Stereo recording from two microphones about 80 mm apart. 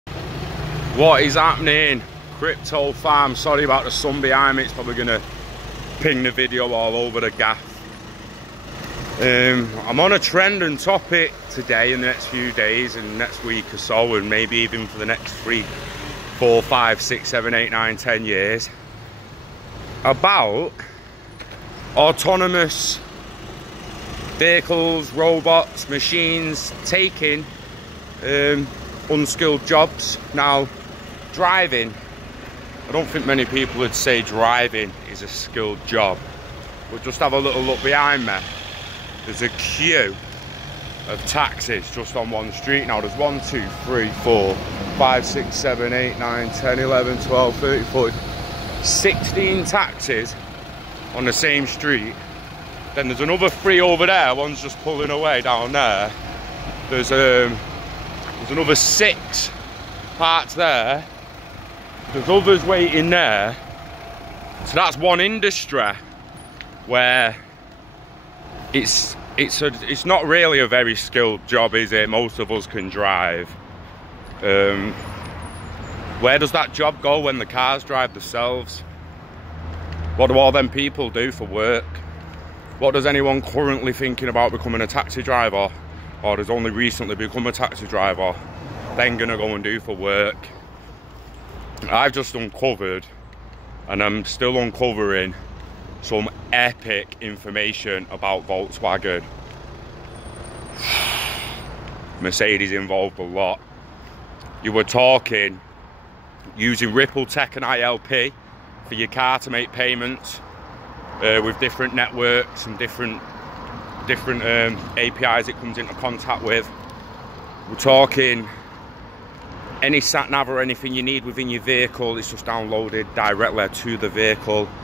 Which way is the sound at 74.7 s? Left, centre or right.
Centre.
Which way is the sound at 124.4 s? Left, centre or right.
Left.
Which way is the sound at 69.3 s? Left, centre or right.
Centre.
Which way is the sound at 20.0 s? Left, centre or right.
Left.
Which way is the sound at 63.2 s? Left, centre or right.
Centre.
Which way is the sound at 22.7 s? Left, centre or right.
Left.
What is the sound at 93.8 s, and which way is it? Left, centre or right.
Speech, centre.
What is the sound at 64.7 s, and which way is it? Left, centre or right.
Speech, centre.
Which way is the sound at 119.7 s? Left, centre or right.
Left.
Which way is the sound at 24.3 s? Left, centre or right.
Left.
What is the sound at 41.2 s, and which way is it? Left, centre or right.
Speech, centre.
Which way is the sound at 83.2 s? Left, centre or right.
Left.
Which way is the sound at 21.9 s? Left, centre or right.
Left.